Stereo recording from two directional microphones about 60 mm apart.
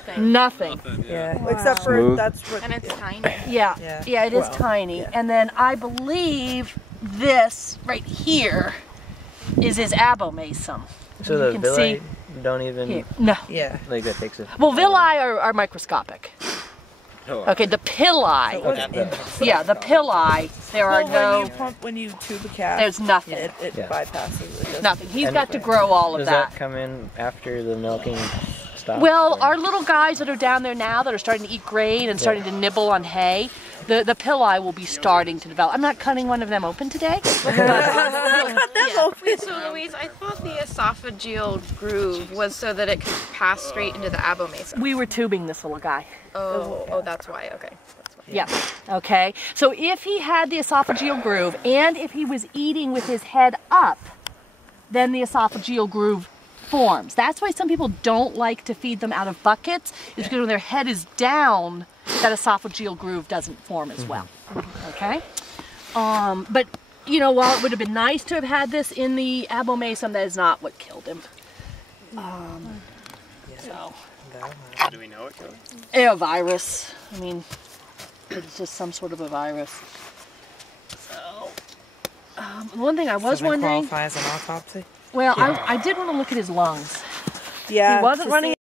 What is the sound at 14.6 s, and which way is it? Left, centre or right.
Speech, centre.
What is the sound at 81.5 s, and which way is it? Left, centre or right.
Chop, centre.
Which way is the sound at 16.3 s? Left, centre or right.
Centre.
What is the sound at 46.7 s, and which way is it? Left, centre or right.
Speech, centre.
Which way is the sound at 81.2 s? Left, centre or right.
Centre.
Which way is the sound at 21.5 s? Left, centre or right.
Left.